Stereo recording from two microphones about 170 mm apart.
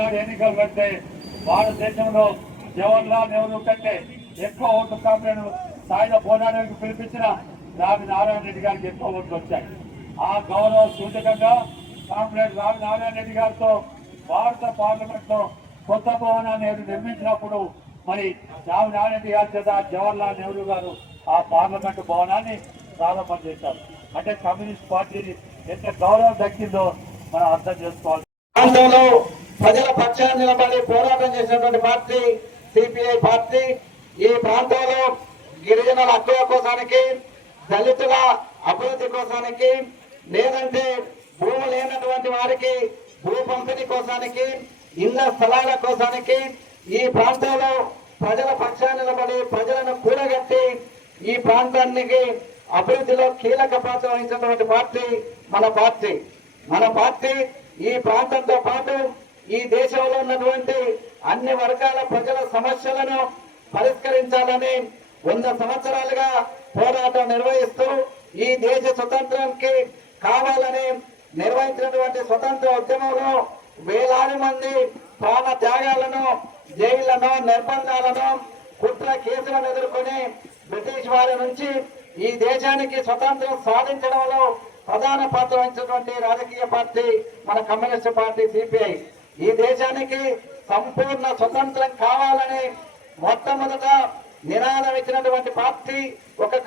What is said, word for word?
ఎన్నికలు పెడితే భారతదేశంలో జవహర్లాల్ నెహ్రూ కంటే ఎక్కువ ఓట్లు కాంగ్రెస్ స్థాయిలో పోరాటానికి పిలిపించిన రావి నారాయణ రెడ్డి గారికి ఎక్కువ ఓట్లు వచ్చాయి. ఆ గౌరవ సూచకంగా కాంగ్రెస్ రావి నారాయణ రెడ్డి గారితో భారత పార్లమెంట్ లో కొత్త భవనాన్ని నిర్మించినప్పుడు మరి రావి నారాయణ రెడ్డి గారి చేత జవహర్లాల్ నెహ్రూ గారు ఆ పార్లమెంటు భవనాన్ని ప్రారంభం చేశారు. అంటే కమ్యూనిస్ట్ పార్టీని ఎంత గౌరవం దక్కిందో మనం అర్థం చేసుకోవాలి. రాష్ట్రంలో ప్రజల పక్షాన్ని నిలబడి పోరాటం చేసినటువంటి పార్టీ సిపిఐ పార్టీ. ఈ ప్రాంతంలో గిరిజనుల హక్కుల కోసానికి, దళితుల అభివృద్ధి కోసానికి, లేదంటే భూమి లేనటువంటి వారికి భూ పంపిణీ కోసానికి, ఇళ్ల స్థలాల కోసానికి ఈ ప్రాంతంలో ప్రజల పక్షాన్ని నిలబడి ప్రజలను కూడగట్టి ఈ ప్రాంతానికి అభివృద్ధిలో కీలక పాత్ర వహించినటువంటి పార్టీ మన పార్టీ. మన పార్టీ ఈ ప్రాంతంతో పాటు ఈ దేశంలో ఉన్నటువంటి అన్ని వర్గాల ప్రజల సమస్యలను పరిష్కరించాలని వంద సంవత్సరాలుగా పోరాటం నిర్వహిస్తూ ఈ దేశ స్వతంత్రానికి కావాలని నిర్వహించినటువంటి స్వతంత్ర ఉద్యమంలో వేలాది మంది ప్రాణ త్యాగాలను, జైళ్లను, నిర్బంధాలను, కుట్ర కేసులను ఎదుర్కొని బ్రిటిష్ వారి నుంచి ఈ దేశానికి స్వతంత్రం సాధించడంలో ప్రధాన పాత్ర వహించినటువంటి రాజకీయ పార్టీ మన కమ్యూనిస్ట్ పార్టీ సిపిఐ. ఈ దేశానికి సంపూర్ణ స్వతంత్రం కావాలని మొట్టమొదట నినాదం ఇచ్చినటువంటి పార్టీ ఒక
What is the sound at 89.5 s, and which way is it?
A man's voice, 90° right.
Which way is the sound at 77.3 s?
90° right.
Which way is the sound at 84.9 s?
90° right.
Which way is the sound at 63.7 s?
80° right.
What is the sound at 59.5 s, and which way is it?
A man's voice, 90° right.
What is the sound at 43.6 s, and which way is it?
A man's voice, 85° right.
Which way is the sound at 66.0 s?
90° right.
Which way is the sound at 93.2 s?
90° right.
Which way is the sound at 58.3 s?
85° right.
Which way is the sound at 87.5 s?
70° right (ahead or behind).